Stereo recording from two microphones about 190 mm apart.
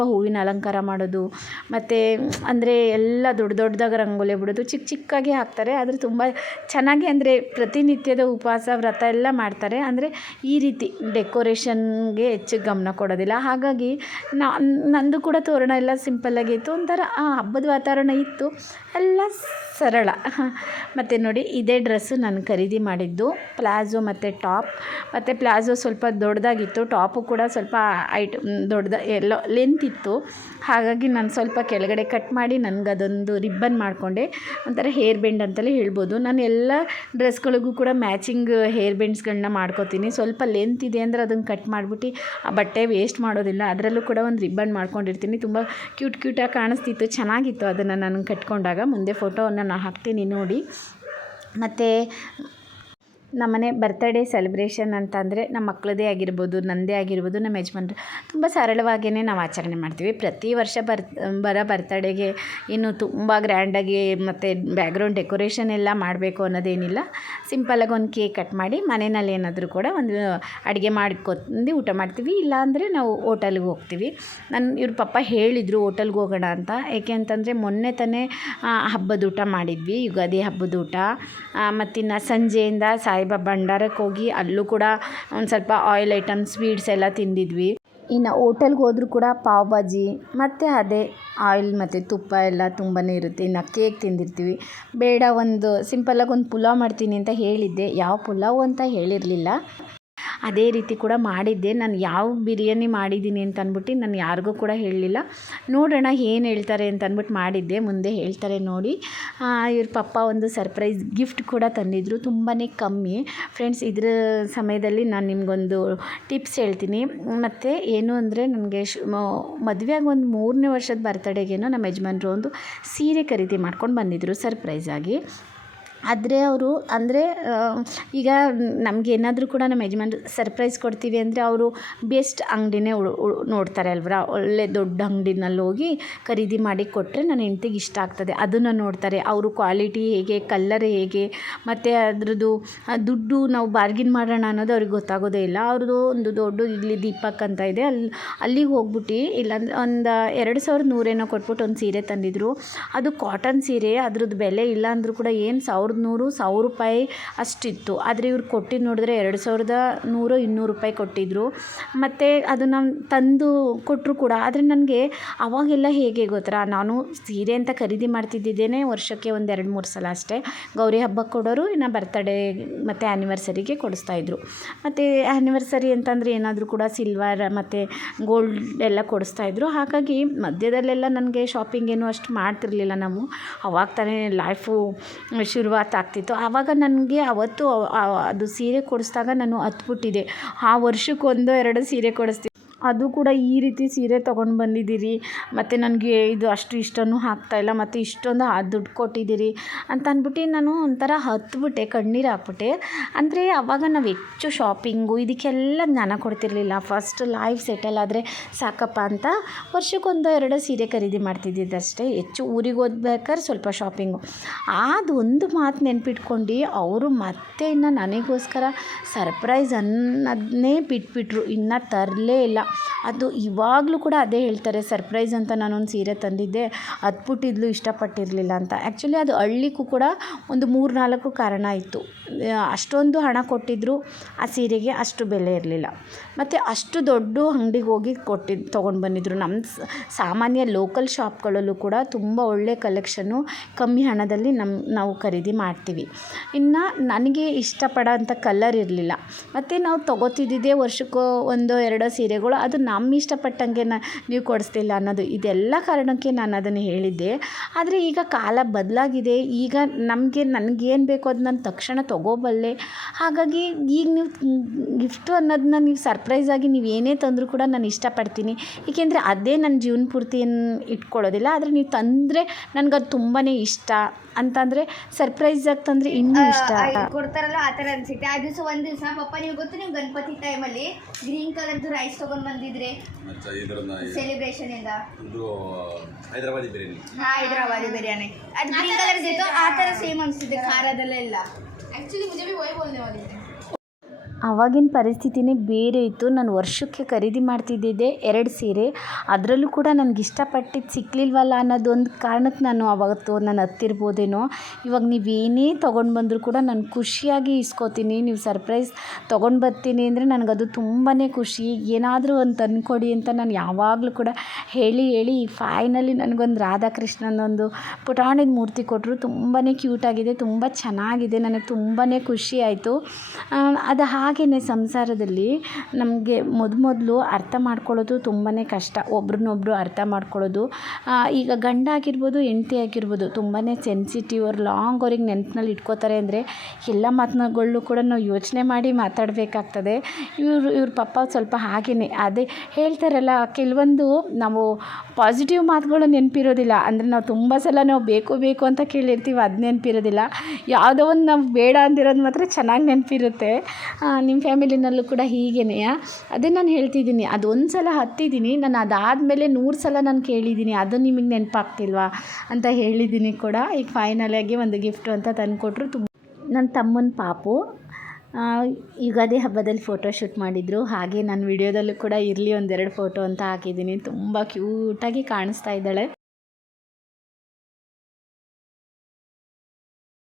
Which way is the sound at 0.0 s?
Centre (ahead or behind).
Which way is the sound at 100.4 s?
Centre (ahead or behind).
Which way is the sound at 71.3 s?
5° right (ahead or behind).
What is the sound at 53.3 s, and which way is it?
A woman's voice, centre (ahead or behind).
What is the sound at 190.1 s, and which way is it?
A woman's voice, centre (ahead or behind).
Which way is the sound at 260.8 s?
5° left (ahead or behind).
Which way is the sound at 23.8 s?
Centre (ahead or behind).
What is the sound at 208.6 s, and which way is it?
A woman's voice, 10° left (ahead or behind).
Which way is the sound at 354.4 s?
Centre (ahead or behind).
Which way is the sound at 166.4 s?
Centre (ahead or behind).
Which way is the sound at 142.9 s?
Centre (ahead or behind).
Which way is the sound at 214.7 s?
Centre (ahead or behind).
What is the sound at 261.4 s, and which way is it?
A woman's voice, centre (ahead or behind).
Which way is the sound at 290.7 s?
25° left (ahead or behind).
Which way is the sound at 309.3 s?
Centre (ahead or behind).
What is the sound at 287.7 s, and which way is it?
A woman's voice, 5° left (ahead or behind).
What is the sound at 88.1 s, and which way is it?
Speech, 15° left (ahead or behind).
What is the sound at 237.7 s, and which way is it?
A woman's voice, 5° left (ahead or behind).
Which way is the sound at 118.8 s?
5° right (ahead or behind).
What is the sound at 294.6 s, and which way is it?
A woman's voice, 10° left (ahead or behind).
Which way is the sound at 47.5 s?
5° left (ahead or behind).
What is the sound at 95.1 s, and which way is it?
A woman's voice, 15° left (ahead or behind).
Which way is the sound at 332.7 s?
Centre (ahead or behind).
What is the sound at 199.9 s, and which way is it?
A woman's voice, 5° right (ahead or behind).